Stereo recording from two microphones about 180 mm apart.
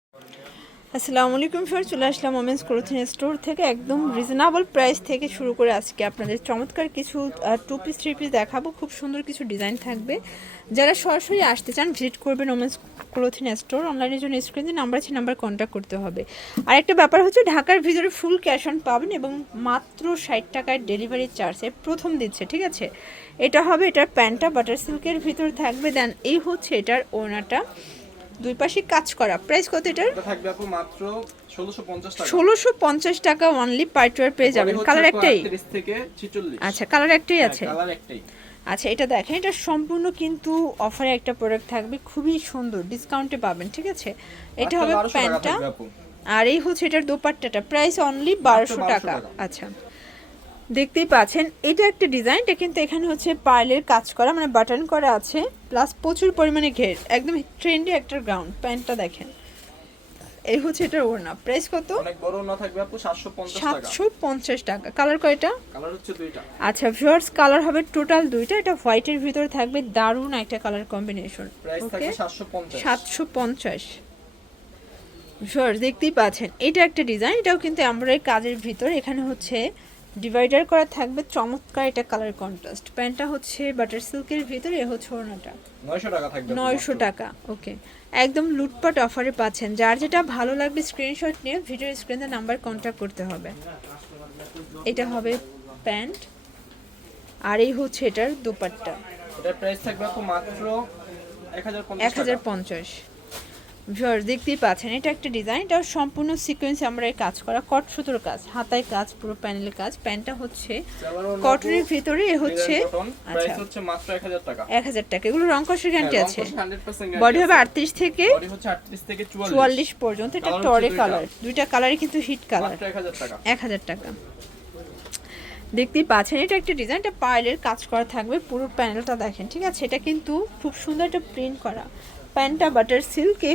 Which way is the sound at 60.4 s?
Centre (ahead or behind).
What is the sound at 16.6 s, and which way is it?
Speech, 5° right (ahead or behind).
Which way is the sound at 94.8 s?
Centre (ahead or behind).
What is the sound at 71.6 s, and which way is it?
A woman's voice, 10° right (ahead or behind).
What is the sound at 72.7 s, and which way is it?
Speech, 10° left (ahead or behind).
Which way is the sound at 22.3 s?
5° right (ahead or behind).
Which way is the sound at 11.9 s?
Centre (ahead or behind).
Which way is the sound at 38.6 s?
5° right (ahead or behind).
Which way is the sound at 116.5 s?
20° right (ahead or behind).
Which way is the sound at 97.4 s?
Centre (ahead or behind).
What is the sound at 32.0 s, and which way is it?
Speech, centre (ahead or behind).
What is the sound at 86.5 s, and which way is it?
Speech, 5° left (ahead or behind).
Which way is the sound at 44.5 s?
Centre (ahead or behind).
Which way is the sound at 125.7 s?
10° right (ahead or behind).